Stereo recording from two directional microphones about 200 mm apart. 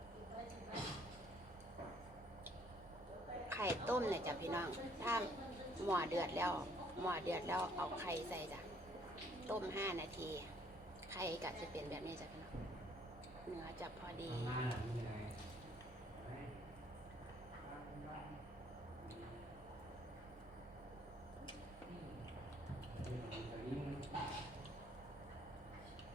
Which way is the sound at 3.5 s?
10° right (ahead or behind).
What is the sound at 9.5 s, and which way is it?
A woman's voice, 15° right (ahead or behind).